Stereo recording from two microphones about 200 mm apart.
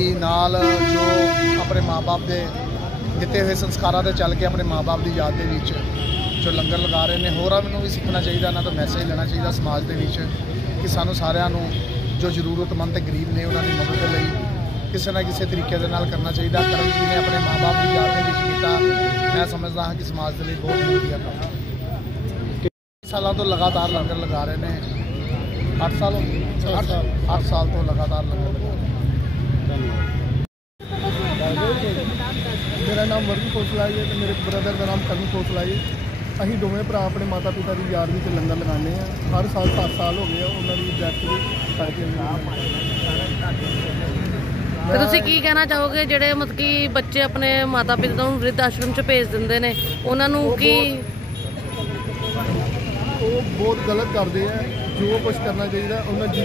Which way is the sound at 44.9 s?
15° right (ahead or behind).